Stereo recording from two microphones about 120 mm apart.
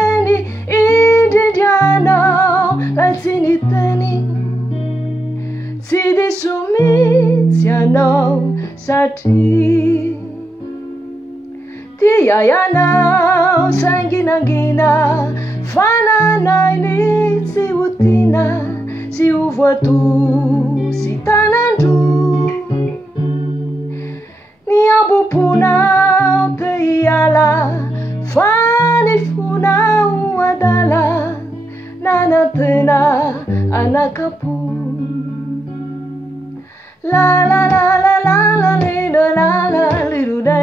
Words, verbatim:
No sati tia ya na sangina ngina fana na ini si utina si uvoatu si tanandu ni abupuna te yala fani funa wadala nana tena anakapu la la la la la la la la la la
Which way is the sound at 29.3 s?
25° left (ahead or behind).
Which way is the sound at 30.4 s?
20° left (ahead or behind).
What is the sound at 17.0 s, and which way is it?
Female singing, 10° left (ahead or behind).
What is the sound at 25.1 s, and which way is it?
Music, 15° left (ahead or behind).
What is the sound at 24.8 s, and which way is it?
Child singing, 15° left (ahead or behind).